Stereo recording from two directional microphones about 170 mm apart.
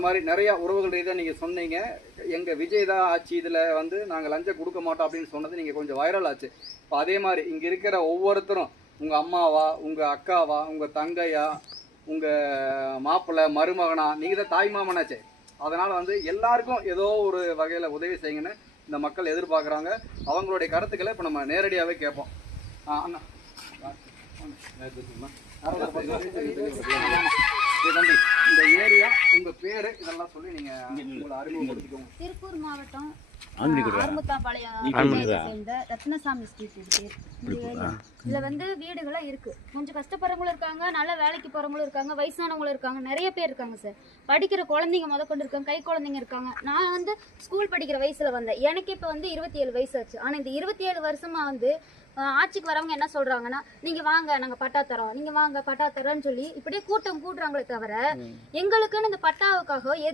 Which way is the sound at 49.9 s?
15° right (ahead or behind).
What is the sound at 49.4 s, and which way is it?
A woman's voice, 40° right (ahead or behind).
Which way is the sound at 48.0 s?
15° right (ahead or behind).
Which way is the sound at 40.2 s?
30° right (ahead or behind).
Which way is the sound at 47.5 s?
50° right (ahead or behind).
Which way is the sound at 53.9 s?
20° left (ahead or behind).